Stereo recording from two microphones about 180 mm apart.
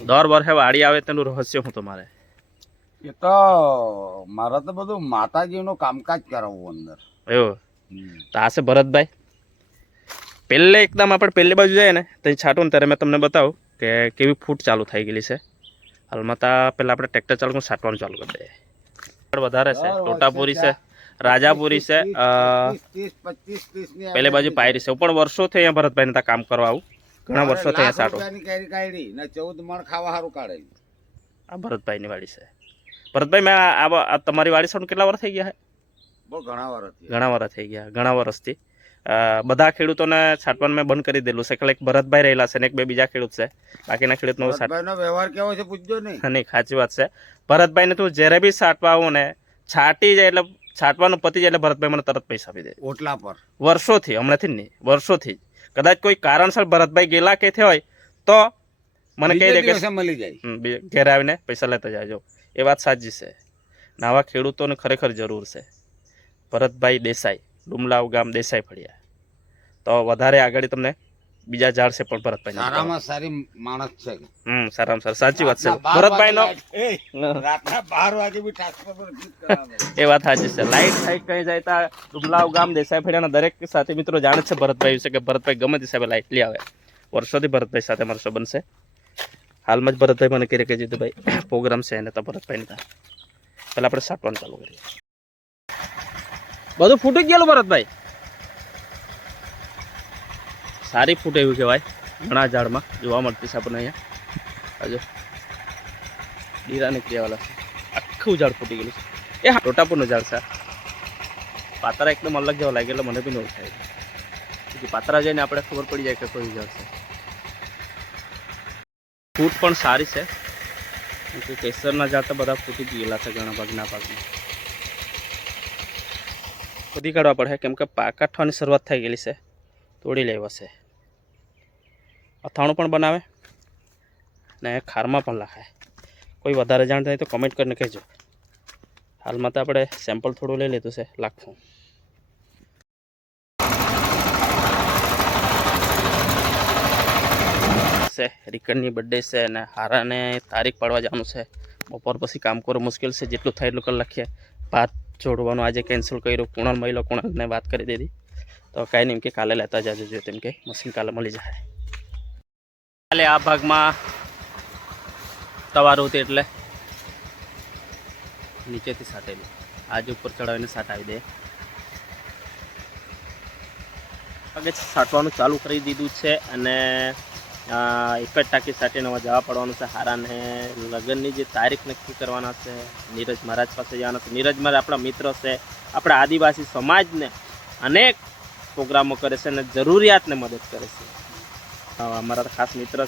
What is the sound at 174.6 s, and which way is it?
Speech, 15° left (ahead or behind).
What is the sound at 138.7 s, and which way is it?
Pig, 10° left (ahead or behind).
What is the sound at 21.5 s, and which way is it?
Speech, 10° left (ahead or behind).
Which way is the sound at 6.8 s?
15° left (ahead or behind).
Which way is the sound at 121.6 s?
Centre (ahead or behind).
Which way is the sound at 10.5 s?
5° left (ahead or behind).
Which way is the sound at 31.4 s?
10° left (ahead or behind).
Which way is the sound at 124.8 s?
55° left (ahead or behind).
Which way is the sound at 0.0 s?
10° left (ahead or behind).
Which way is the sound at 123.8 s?
60° left (ahead or behind).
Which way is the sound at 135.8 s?
15° left (ahead or behind).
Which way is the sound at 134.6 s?
Centre (ahead or behind).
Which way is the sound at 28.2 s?
10° right (ahead or behind).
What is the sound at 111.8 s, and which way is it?
Speech, 5° left (ahead or behind).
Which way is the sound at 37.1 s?
15° left (ahead or behind).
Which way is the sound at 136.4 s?
5° left (ahead or behind).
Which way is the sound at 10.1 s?
5° right (ahead or behind).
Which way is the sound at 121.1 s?
75° left (ahead or behind).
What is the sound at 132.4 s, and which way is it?
Speech, 5° left (ahead or behind).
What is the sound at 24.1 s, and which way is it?
Speech, 5° left (ahead or behind).